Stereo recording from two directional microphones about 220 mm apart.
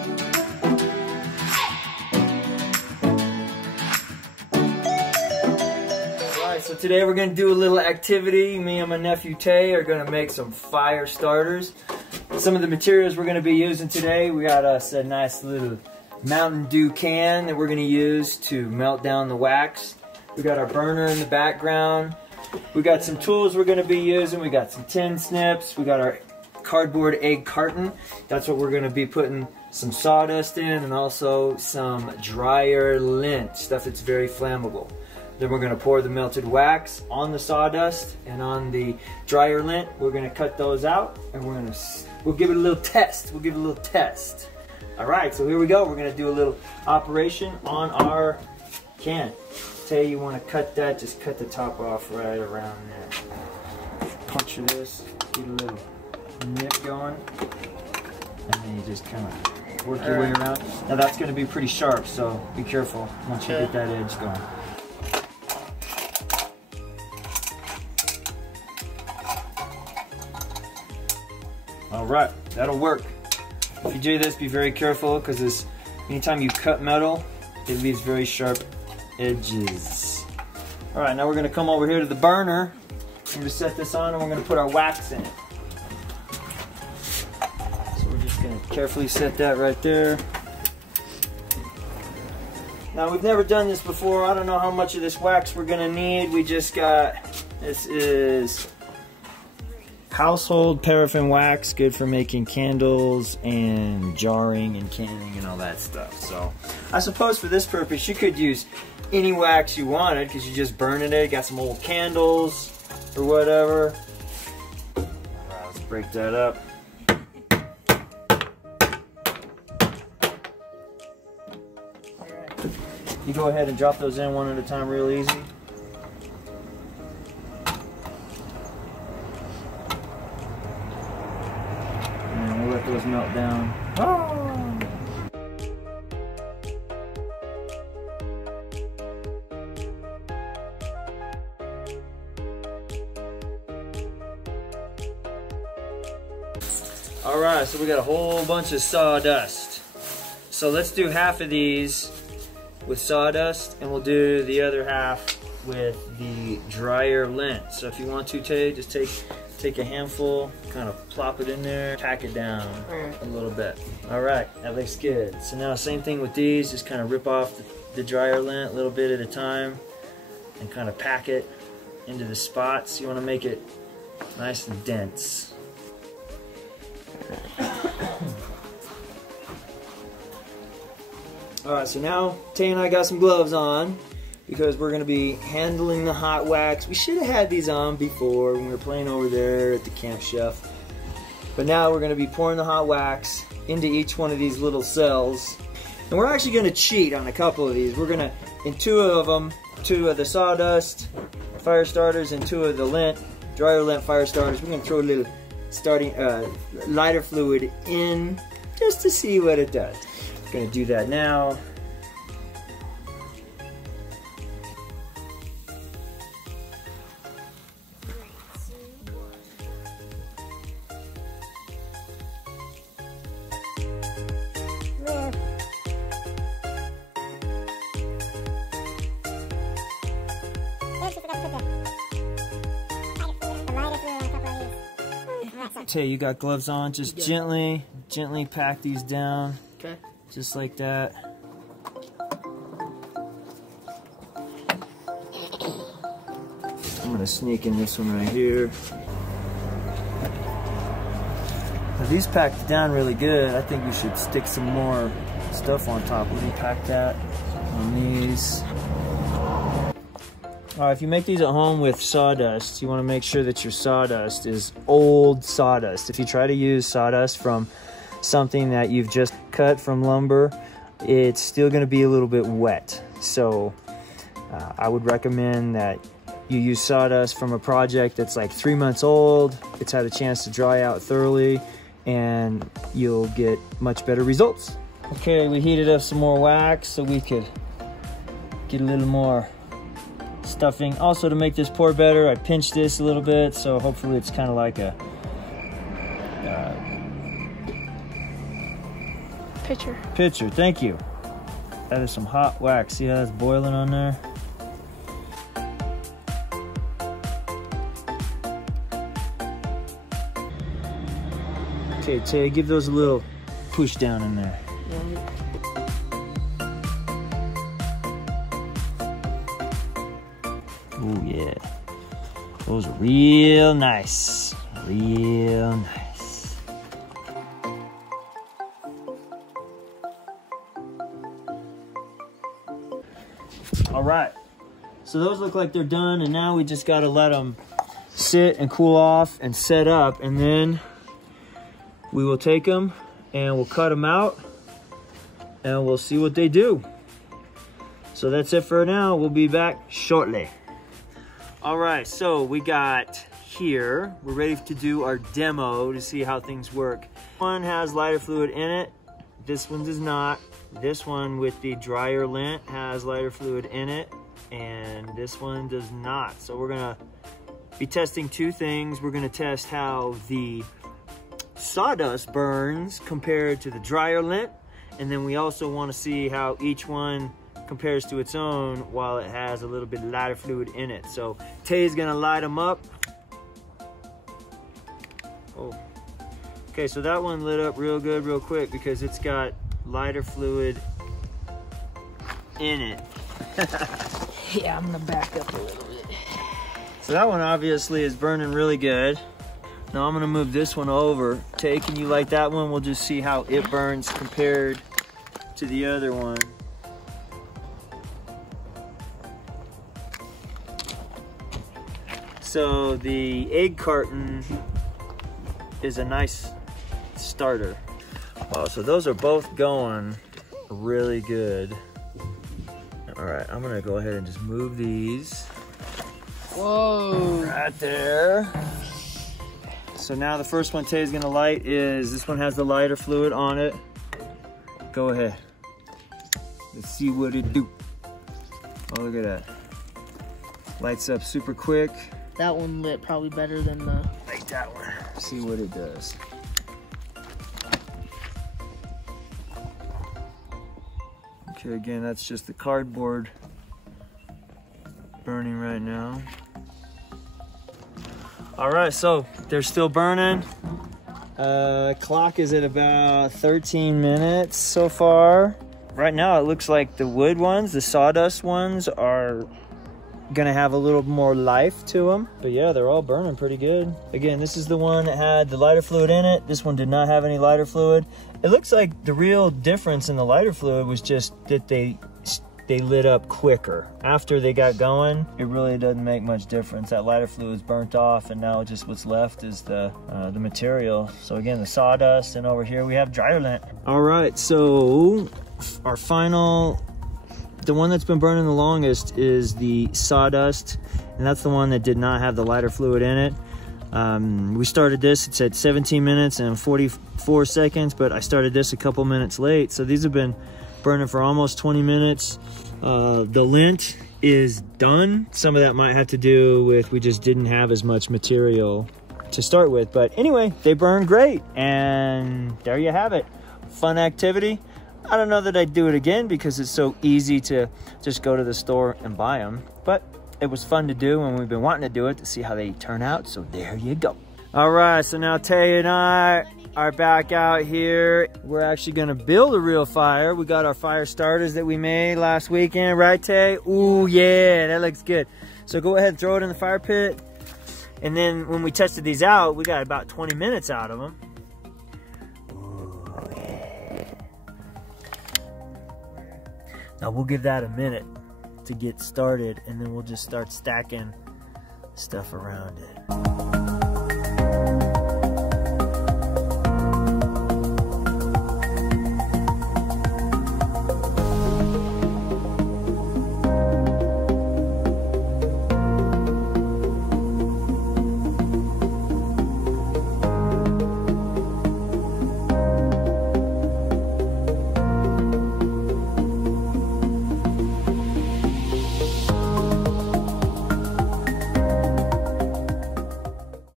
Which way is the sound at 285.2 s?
30° left (ahead or behind).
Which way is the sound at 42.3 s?
5° left (ahead or behind).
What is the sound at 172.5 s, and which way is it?
Speech, 5° right (ahead or behind).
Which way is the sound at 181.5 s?
15° left (ahead or behind).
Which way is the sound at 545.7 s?
20° left (ahead or behind).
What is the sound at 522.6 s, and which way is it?
Speech, 5° left (ahead or behind).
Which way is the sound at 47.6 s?
Centre (ahead or behind).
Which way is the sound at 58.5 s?
Centre (ahead or behind).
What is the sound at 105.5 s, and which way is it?
Speech, 10° left (ahead or behind).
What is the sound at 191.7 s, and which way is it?
Speech, 10° left (ahead or behind).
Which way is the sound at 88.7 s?
Centre (ahead or behind).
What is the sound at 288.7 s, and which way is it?
Speech, 25° left (ahead or behind).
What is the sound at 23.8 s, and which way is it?
Speech, 5° right (ahead or behind).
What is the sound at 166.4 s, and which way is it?
Speech, centre (ahead or behind).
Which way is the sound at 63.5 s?
Centre (ahead or behind).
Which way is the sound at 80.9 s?
Centre (ahead or behind).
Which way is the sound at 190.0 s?
10° left (ahead or behind).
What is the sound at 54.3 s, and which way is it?
Speech, centre (ahead or behind).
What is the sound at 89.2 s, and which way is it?
Speech, 10° left (ahead or behind).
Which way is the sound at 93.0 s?
5° left (ahead or behind).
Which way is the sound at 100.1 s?
20° left (ahead or behind).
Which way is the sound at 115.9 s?
Centre (ahead or behind).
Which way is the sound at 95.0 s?
5° left (ahead or behind).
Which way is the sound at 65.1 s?
5° right (ahead or behind).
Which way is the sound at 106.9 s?
15° left (ahead or behind).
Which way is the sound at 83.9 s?
Centre (ahead or behind).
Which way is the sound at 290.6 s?
25° left (ahead or behind).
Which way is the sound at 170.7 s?
Centre (ahead or behind).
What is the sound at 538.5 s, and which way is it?
Speech, 20° left (ahead or behind).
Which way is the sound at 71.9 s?
5° left (ahead or behind).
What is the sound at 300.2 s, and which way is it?
Speech, 30° left (ahead or behind).